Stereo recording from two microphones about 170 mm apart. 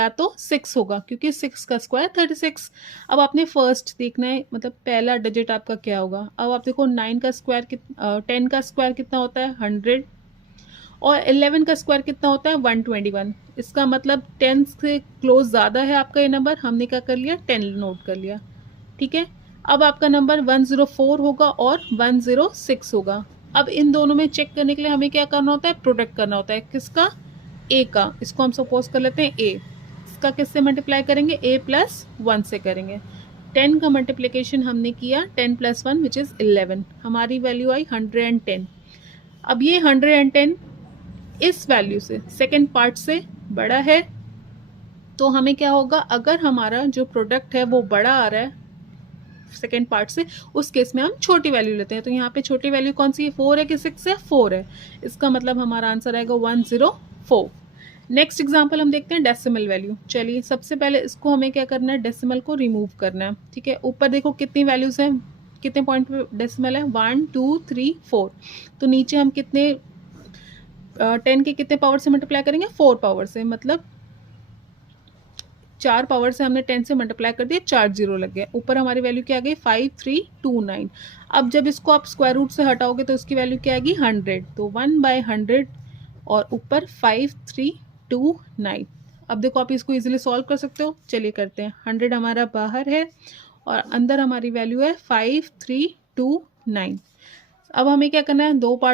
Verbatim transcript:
तो सिक्स होगा क्योंकि सिक्स का स्क्वायर थर्टी सिक्स। अब आपने फर्स्ट देखना है, मतलब पहला डिजिट आपका क्या होगा। अब आप देखो नाइन का स्क्वायर कितना, टेन का स्क्वायर कितना होता है हंड्रेड, और इलेवन का स्क्वायर कितना होता है वन ट्वेंटी वन। इसका मतलब टेन से क्लोज ज़्यादा है आपका ये नंबर, हमने क्या कर लिया टेन नोट कर लिया, ठीक है। अब आपका नंबर वन ज़ीरो फोर होगा और वन ज़ीरो सिक्स होगा। अब इन दोनों में चेक करने के लिए हमें क्या करना होता है, प्रोडक्ट करना होता है। किसका, ए का। इसको हम सपोज कर लेते हैं ए, इसका किससे मल्टीप्लाई करेंगे, ए प्लस वन से करेंगे। टेन का मल्टीप्लिकेशन हमने किया ten plus one which is eleven, हमारी value I hundred and ten. अब ये हंड्रेड एंड टेन इस वैल्यू से सेकेंड पार्ट से बड़ा है, तो हमें क्या होगा, अगर हमारा जो प्रोडक्ट है वो बड़ा आ रहा है सेकेंड पार्ट से, उस केस में हम छोटी वैल्यू लेते हैं। तो यहाँ पे छोटी वैल्यू कौन सी है, फोर है कि सिक्स है, फोर है। इसका मतलब हमारा आंसर आएगा one zero four. Next example हम देखते हैं डेसिमल वैल्यू। चलिए सबसे पहले इसको हमें क्या करना है, डेसिमल को रिमूव करना है, ठीक है। ऊपर देखो कितनी वैल्यूज हैं, कितने पॉइंट पे डेसिमल है, वन टू थ्री फोर। तो नीचे हम कितने टेन uh, के कितने पावर से मल्टीप्लाई करेंगे, फोर पावर से, मतलब चार पावर से हमने टेन से मल्टीप्लाई कर दिया, चार जीरो लग गया। ऊपर हमारी वैल्यू क्या आ गई, फाइव थ्री टू नाइन। अब जब इसको आप स्क्वायर रूट से हटाओगे तो इसकी वैल्यू क्या आएगी, हंड्रेड। तो वन बाय हंड्रेड और ऊपर फाइव थ्री टू नाइन। अब देखो आप इसको इजीली सॉल्व कर सकते हो, चलिए करते हैं। हंड्रेड हमारा बाहर है और अंदर हमारी वैल्यू है फाइव थ्री टू नाइन। अब हमें क्या करना है, दो पार्ट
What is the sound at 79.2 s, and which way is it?
A woman's voice, 50° right (ahead or behind).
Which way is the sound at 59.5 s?
50° right (ahead or behind).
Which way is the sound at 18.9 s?
50° right (ahead or behind).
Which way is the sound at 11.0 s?
50° right (ahead or behind).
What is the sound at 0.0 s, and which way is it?
Speech, 50° right (ahead or behind).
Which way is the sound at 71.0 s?
50° right (ahead or behind).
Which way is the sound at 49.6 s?
50° right (ahead or behind).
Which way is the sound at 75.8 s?
50° right (ahead or behind).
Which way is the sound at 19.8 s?
50° right (ahead or behind).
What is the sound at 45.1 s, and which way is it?
A woman's voice, 50° right (ahead or behind).